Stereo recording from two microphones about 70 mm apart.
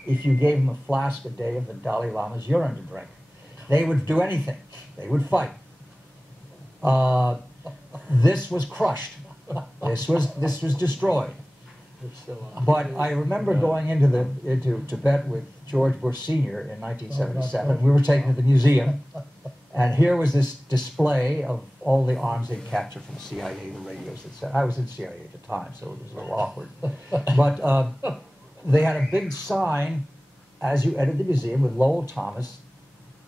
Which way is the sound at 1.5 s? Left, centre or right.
Centre.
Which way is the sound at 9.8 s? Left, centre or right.
Right.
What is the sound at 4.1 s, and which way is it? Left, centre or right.
Speech, right.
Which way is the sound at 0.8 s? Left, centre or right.
Centre.